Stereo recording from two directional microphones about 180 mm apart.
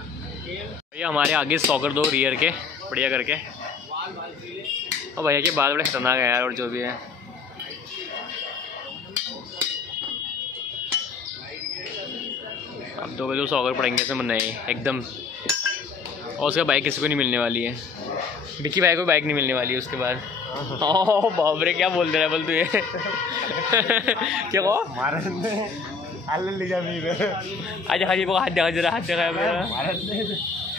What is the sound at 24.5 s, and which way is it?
A man's voice, 15° right (ahead or behind).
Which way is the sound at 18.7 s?
15° right (ahead or behind).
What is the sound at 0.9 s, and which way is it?
Speech, 5° right (ahead or behind).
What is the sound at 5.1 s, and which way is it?
Speech, 15° right (ahead or behind).